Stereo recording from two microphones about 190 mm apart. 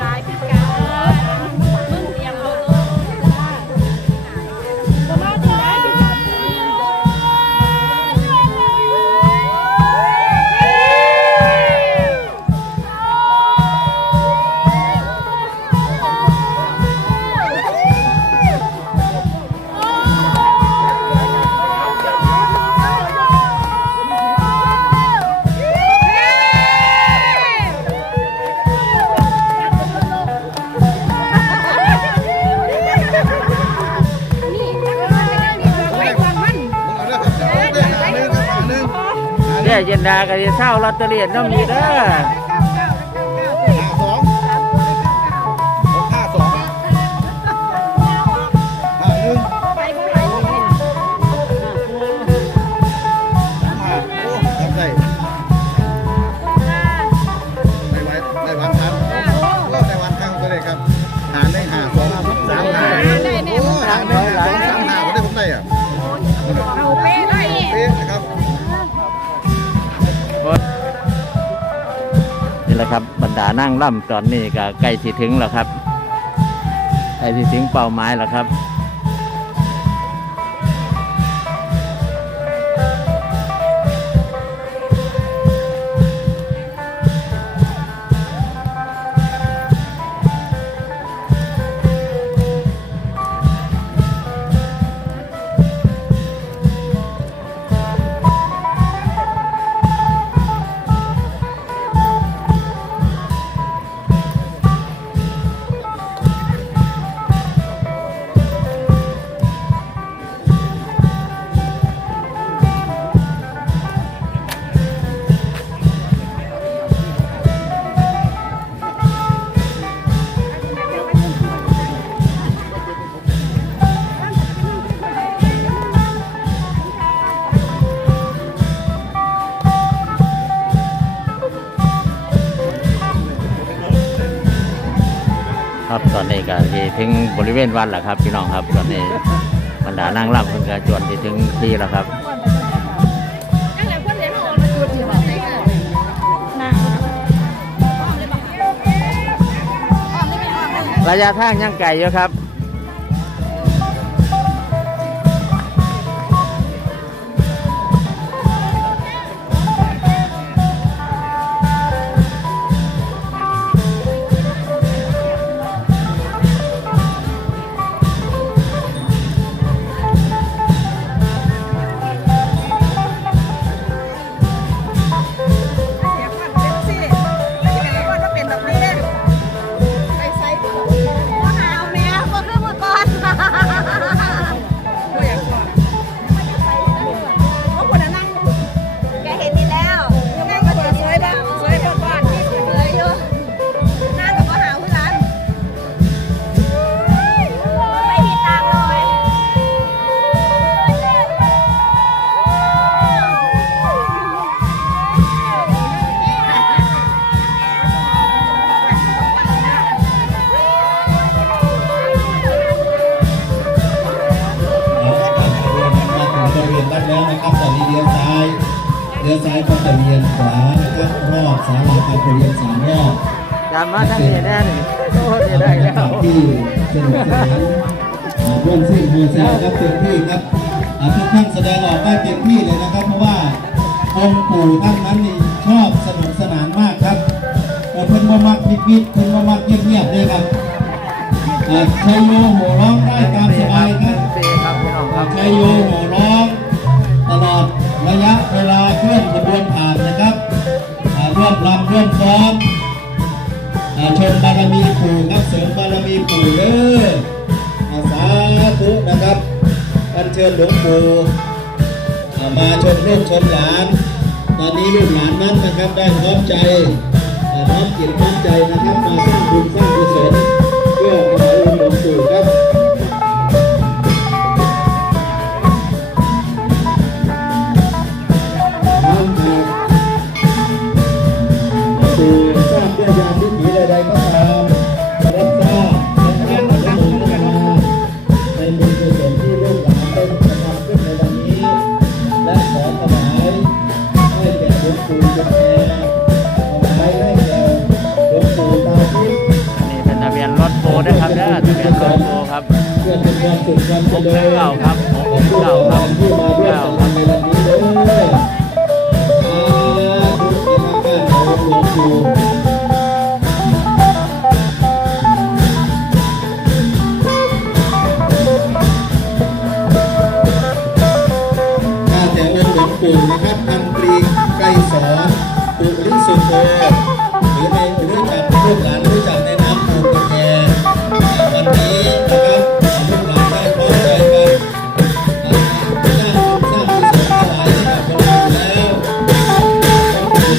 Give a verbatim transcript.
ตายคือกันมึงเตรียมรถประมาณนี้ได้กี่บาทเย็นดาก็จะเช่าลอตเตอรี่น้ำมีเด้อสองห้าสองห้าหนึ่งไปก็ไปมาโอ้ทำได้ในวันในวันทันก็ในวันทันก็ได้ครับหาได้หาสองสามหาโอ้หาได้หาสามหาก็ได้ผมได้อ่ะเอาเป๊ะได้เป๊ะนะครับนี่แหละครับบรรดานั่งล่ำตอนนี้ก็ใกล้สิถึงแล้วครับใกล้สิถึงเป้าหมายแล้วครับครับตอนนี้ก็ถึงบริเวณวัดแล้วครับพี่น้องครับตอนนี้บรรดานั่งร่ำเพิ่งจะจวนที่ถึงที่แล้วครับระยะทางยังไกลเยอะครับ เลี้ยวซ้ายก็จะเรียนขวานะครับรอบสาราการเรียนสามรอบจำมาทั้งนี้แน่นี่โอ้ยได้แล้วที่สนุกสนานร่วมซิ่งมูเซลครับเต็มที่ครับทุกท่านแสดงออกได้เต็มที่เลยนะครับเพราะว่าองค์ปู่ท่านนั้นนี่ชอบสนุกสนานมากครับเพิ่นมามักพิพิธเพิ่นมามักเงียบๆเลยครับชัยโยโห่ร้องได้ตามสบายครับชัยโยโห่ร้องตลอดระยะเวลาเคลื่อนขบวนผ่านนะครับร่วมรำร่วมซ้อมชมบารมีปู่ครับเสริมบารมีปู่เด้อสาธุนะครับอัญเชิญหลวงปู่มาชมลูกชมหลานตอนนี้ลูกหลานนั้นนะครับได้น้อมใจน้อมจิตน้อมใจนะครับมาสร้างบุญสร้างกุศลเพื่อถวายหลวงปู่ครับนะครับเด้อทะเบียนรถโตครับหกเก้าครับหกเก้าครับเก้าครับในวันนี้เลยข้าแต่องค์หลวงปู่นะครับพันตรีไกรสอนปุริสุโธหรือในรู้จักลูกหลานรู้จักในนามปู่ตะแกวันนี้นะครับลูกหลานได้พร้อมใจกันสร้างบุญสร้างกุศลถวายให้กับพระองค์แล้ว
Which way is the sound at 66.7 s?
65° right (ahead or behind).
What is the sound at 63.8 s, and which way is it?
Music, 15° left (ahead or behind).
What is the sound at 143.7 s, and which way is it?
Music, 45° right (ahead or behind).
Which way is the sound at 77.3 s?
15° left (ahead or behind).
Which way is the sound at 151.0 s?
20° left (ahead or behind).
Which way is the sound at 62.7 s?
10° right (ahead or behind).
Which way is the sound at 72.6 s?
15° left (ahead or behind).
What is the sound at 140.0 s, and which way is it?
Speech, 5° left (ahead or behind).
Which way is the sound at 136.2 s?
5° left (ahead or behind).